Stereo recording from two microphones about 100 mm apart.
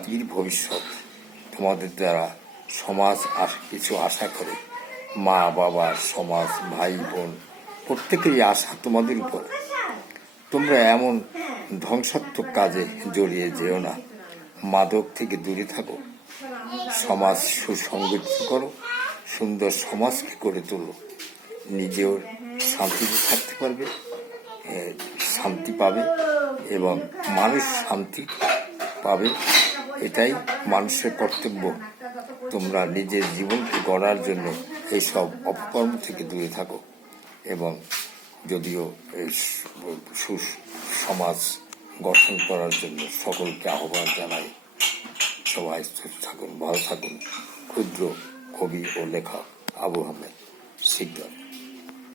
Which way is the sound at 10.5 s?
30° right (ahead or behind).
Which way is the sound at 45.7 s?
25° right (ahead or behind).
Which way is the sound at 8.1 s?
25° right (ahead or behind).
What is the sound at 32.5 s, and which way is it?
Speech, 25° right (ahead or behind).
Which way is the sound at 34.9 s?
30° right (ahead or behind).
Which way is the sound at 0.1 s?
25° right (ahead or behind).